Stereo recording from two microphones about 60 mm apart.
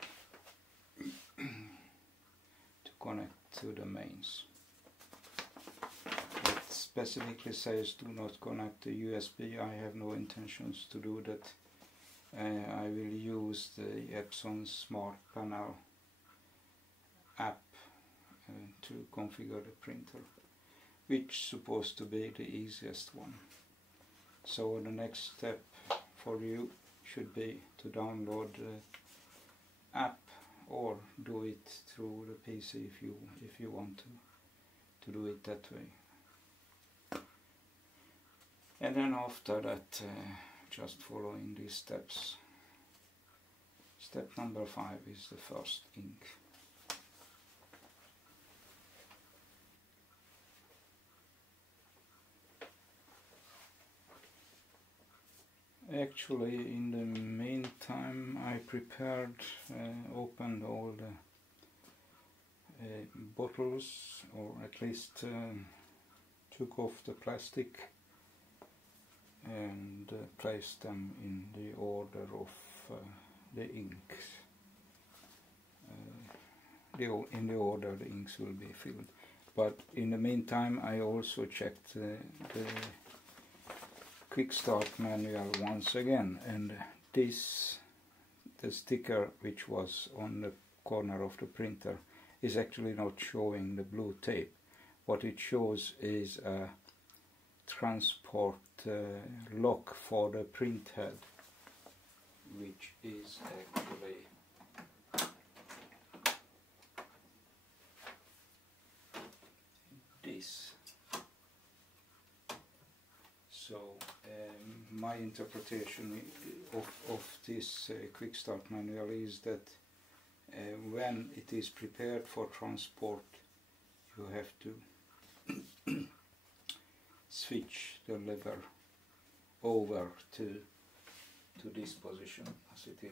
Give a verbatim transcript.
to connect to the mains. It specifically says do not connect the U S B. I have no intentions to do that. Uh, I will use the Epson Smart Panel app uh, to configure the printer, which is supposed to be the easiest one. So the next step for you should be to download the app, or do it through the P C if you if you want to to do it that way. And then after that, uh, just following these steps. Step number five is the first ink. Actually, in the meantime, I prepared, uh, opened all the uh, bottles, or at least uh, took off the plastic and uh, placed them in the order of uh, the inks, uh, the, in the order the inks will be filled. But in the meantime, I also checked uh, the Quick Start manual once again, and this, the sticker which was on the corner of the printer, is actually not showing the blue tape. What it shows is a transport uh, lock for the print head, which is actually this. So um, my interpretation of, of this uh, Quick Start manual is that uh, when it is prepared for transport, you have to switch the lever over to to this position as it is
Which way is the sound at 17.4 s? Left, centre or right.
Centre.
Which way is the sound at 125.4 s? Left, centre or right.
Centre.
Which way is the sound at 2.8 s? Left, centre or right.
Centre.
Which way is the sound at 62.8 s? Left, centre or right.
Left.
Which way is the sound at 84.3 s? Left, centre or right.
Left.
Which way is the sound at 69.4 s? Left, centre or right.
Left.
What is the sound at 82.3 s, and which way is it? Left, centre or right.
Speech, centre.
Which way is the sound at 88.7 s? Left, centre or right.
Left.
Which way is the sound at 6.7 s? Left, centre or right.
Centre.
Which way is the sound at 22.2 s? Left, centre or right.
Centre.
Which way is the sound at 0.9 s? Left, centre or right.
Centre.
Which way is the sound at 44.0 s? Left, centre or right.
Centre.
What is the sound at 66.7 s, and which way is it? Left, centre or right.
Speech, left.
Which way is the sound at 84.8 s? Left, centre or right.
Centre.